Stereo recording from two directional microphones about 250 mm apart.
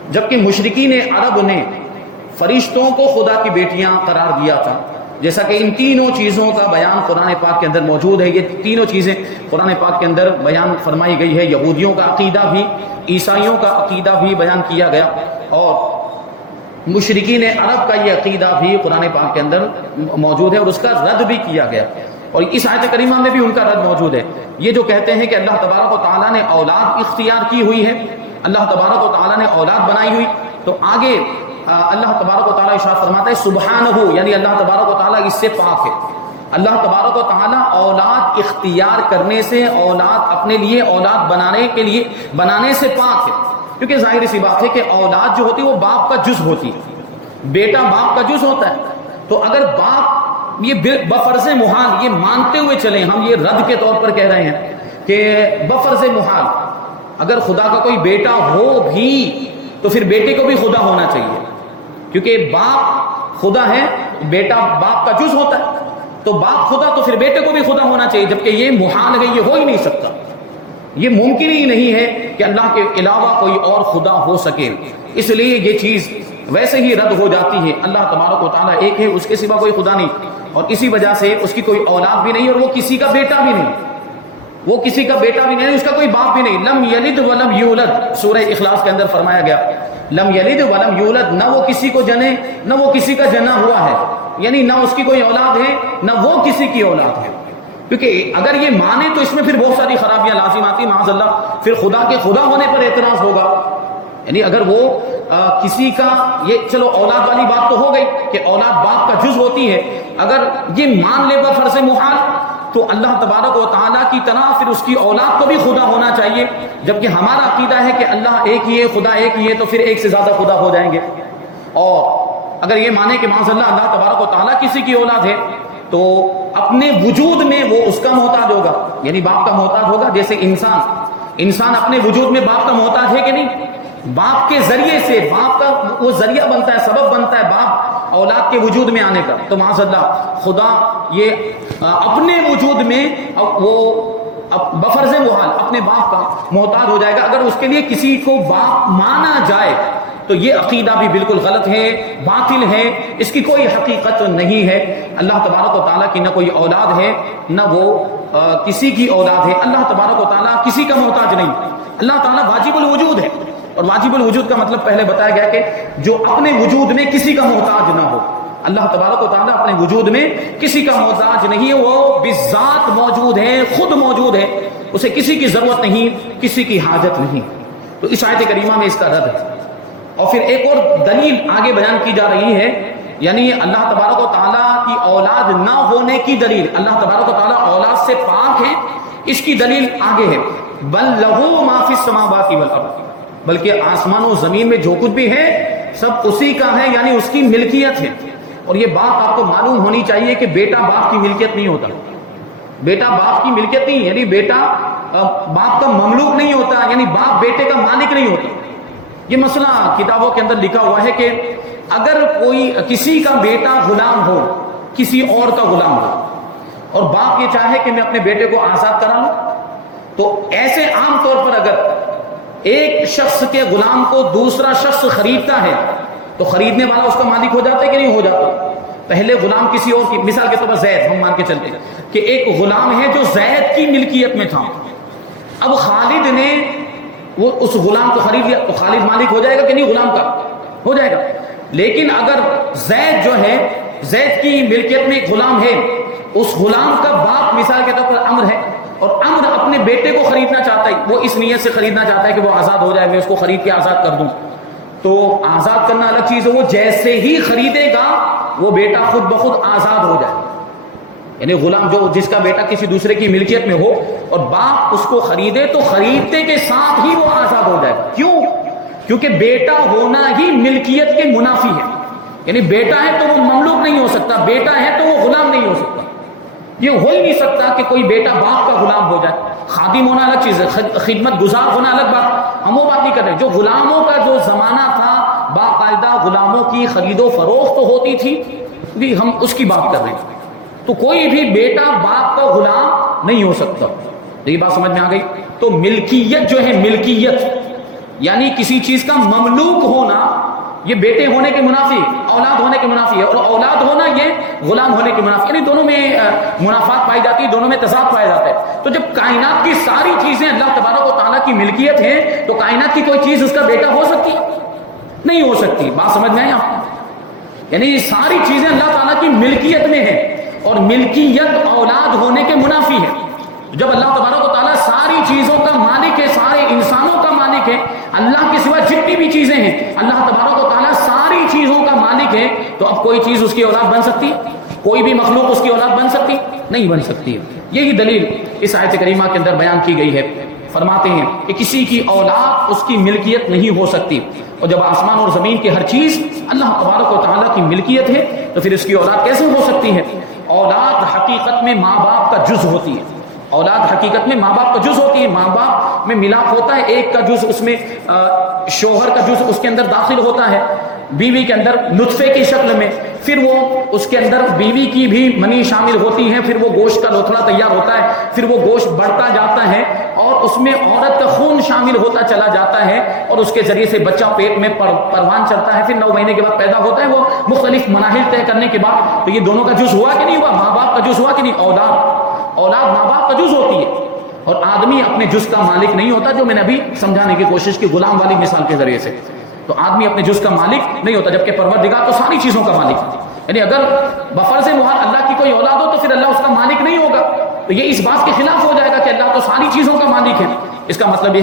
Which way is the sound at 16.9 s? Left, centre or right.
Left.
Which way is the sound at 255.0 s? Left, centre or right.
Left.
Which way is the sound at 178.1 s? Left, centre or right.
Left.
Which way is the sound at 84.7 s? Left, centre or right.
Left.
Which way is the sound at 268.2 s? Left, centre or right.
Left.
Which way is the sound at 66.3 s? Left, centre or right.
Left.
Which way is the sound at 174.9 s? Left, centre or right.
Left.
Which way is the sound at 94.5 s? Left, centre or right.
Left.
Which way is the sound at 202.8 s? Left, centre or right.
Left.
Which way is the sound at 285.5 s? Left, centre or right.
Left.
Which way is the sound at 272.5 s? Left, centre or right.
Left.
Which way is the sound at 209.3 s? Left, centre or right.
Left.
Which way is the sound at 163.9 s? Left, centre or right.
Left.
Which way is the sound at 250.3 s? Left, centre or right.
Left.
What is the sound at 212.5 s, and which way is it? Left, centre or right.
A man's voice, left.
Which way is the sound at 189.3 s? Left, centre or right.
Left.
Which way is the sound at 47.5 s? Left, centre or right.
Left.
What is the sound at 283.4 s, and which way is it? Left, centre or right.
A man's voice, left.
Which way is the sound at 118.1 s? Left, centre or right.
Left.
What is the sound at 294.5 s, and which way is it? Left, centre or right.
A man's voice, left.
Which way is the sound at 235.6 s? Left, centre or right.
Left.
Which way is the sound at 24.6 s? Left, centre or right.
Left.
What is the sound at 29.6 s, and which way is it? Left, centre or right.
A man's voice, left.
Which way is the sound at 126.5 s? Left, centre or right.
Left.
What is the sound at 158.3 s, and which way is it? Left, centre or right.
A man's voice, left.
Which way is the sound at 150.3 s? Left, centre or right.
Left.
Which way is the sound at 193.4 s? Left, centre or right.
Left.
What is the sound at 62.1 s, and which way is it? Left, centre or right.
A man's voice, left.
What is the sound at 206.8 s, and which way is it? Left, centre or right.
A man's voice, left.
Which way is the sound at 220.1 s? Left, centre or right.
Left.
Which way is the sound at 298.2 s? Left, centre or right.
Left.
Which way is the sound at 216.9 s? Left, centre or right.
Left.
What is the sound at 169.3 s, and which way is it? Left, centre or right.
A man's voice, left.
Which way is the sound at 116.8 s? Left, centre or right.
Left.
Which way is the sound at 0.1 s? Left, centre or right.
Left.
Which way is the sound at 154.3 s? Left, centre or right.
Left.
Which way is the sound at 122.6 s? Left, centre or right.
Left.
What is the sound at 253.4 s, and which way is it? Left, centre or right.
A man's voice, left.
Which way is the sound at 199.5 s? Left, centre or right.
Left.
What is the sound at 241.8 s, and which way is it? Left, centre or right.
A man's voice, left.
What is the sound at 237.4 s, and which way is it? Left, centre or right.
A man's voice, left.